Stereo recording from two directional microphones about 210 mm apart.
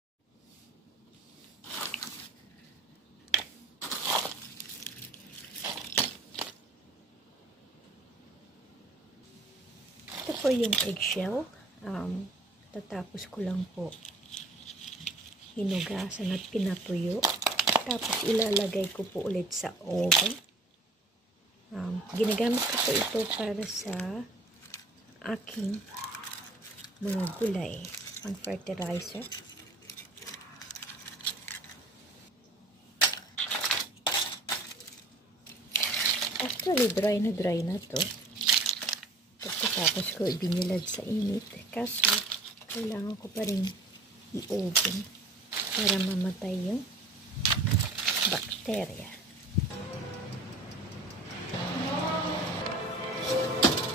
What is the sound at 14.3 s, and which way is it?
Patter, 30° left (ahead or behind).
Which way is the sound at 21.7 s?
Centre (ahead or behind).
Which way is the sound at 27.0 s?
5° left (ahead or behind).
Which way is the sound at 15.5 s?
Centre (ahead or behind).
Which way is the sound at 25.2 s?
Centre (ahead or behind).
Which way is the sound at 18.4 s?
10° left (ahead or behind).